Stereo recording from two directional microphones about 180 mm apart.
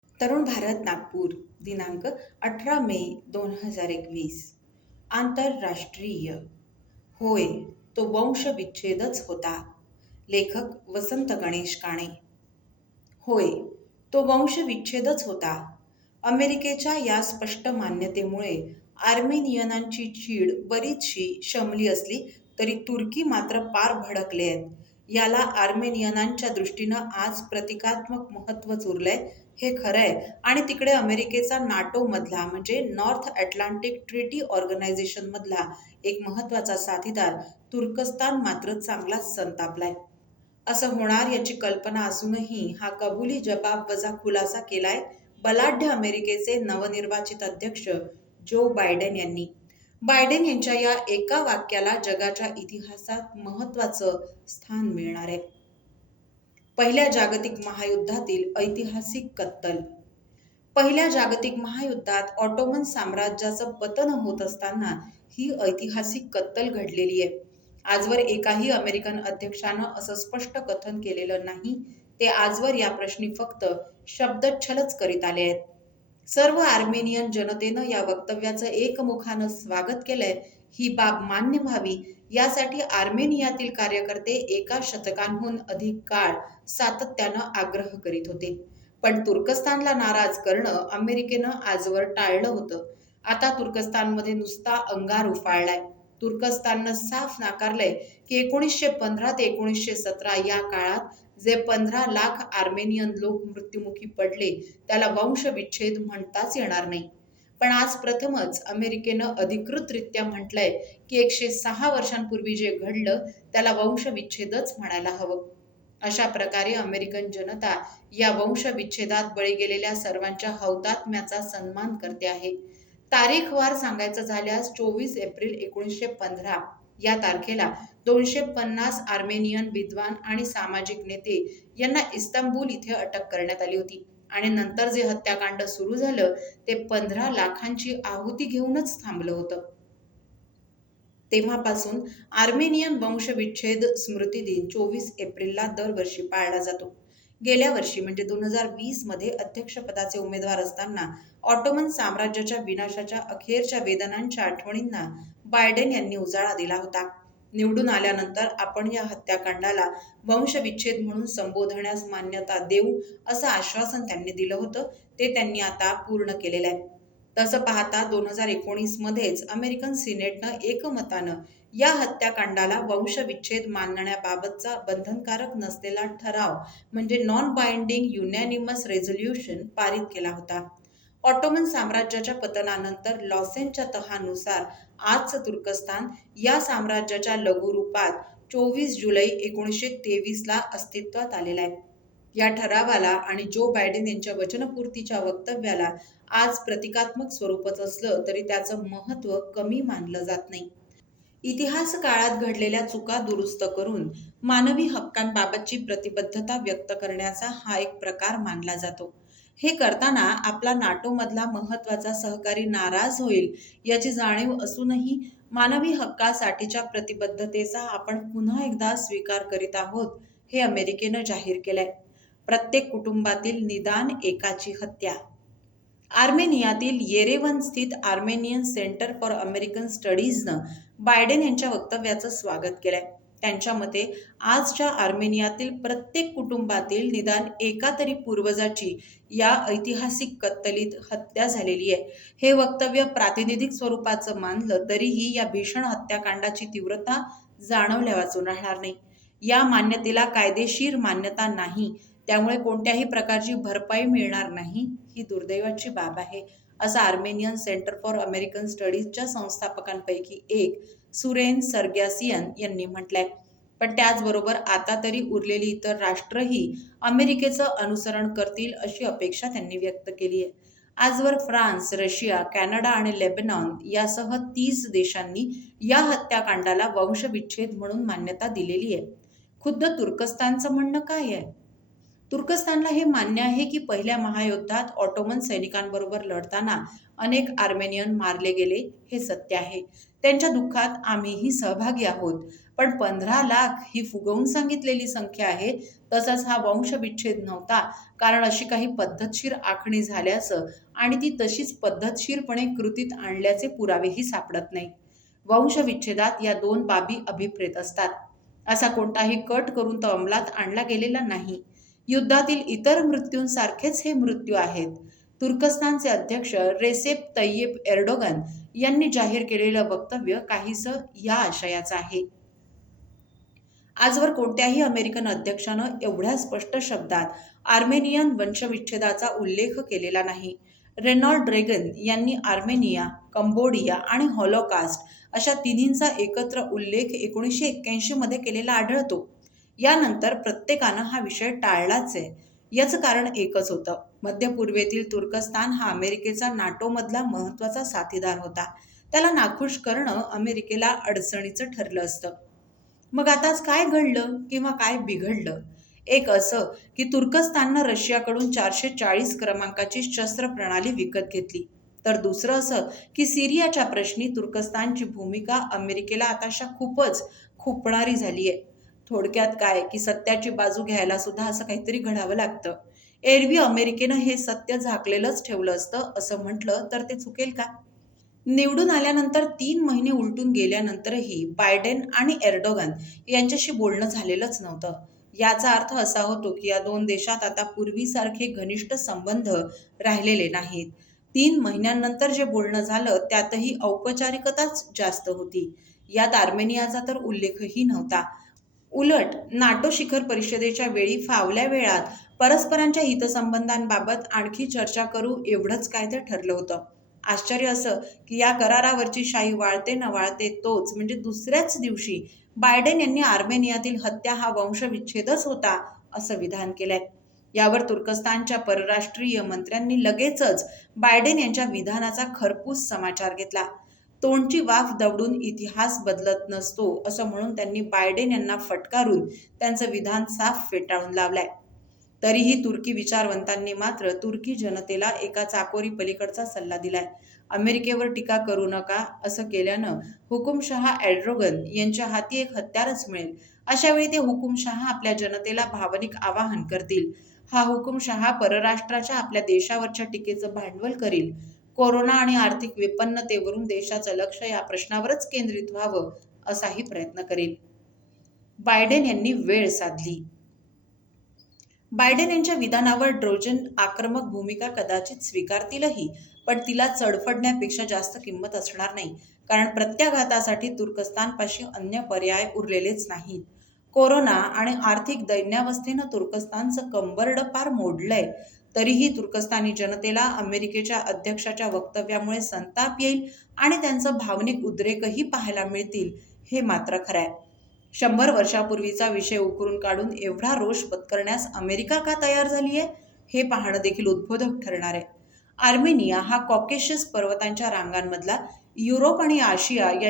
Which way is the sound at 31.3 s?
50° left (ahead or behind).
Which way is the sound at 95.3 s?
50° left (ahead or behind).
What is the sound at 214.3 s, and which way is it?
A woman's voice, 45° left (ahead or behind).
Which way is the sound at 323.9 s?
45° left (ahead or behind).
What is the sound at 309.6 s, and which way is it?
Speech, 40° left (ahead or behind).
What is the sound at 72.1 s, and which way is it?
A woman's voice, 50° left (ahead or behind).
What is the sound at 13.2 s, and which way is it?
A woman's voice, 50° left (ahead or behind).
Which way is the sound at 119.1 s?
55° left (ahead or behind).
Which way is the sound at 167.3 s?
50° left (ahead or behind).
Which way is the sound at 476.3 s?
45° left (ahead or behind).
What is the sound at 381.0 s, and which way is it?
Speech, 45° left (ahead or behind).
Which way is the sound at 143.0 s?
50° left (ahead or behind).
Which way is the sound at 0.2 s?
50° left (ahead or behind).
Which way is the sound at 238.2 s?
45° left (ahead or behind).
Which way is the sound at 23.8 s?
45° left (ahead or behind).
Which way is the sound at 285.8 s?
40° left (ahead or behind).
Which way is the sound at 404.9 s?
45° left (ahead or behind).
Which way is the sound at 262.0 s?
45° left (ahead or behind).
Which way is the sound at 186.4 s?
50° left (ahead or behind).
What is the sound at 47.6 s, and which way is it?
A woman's voice, 50° left (ahead or behind).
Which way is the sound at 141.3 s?
55° left (ahead or behind).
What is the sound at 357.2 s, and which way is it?
A woman's voice, 45° left (ahead or behind).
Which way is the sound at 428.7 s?
45° left (ahead or behind).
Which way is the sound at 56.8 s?
50° left (ahead or behind).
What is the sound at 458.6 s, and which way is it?
A woman's voice, 45° left (ahead or behind).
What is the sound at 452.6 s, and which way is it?
A woman's voice, 45° left (ahead or behind).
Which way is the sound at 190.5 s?
50° left (ahead or behind).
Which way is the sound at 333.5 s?
45° left (ahead or behind).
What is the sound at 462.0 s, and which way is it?
A woman's voice, 45° left (ahead or behind).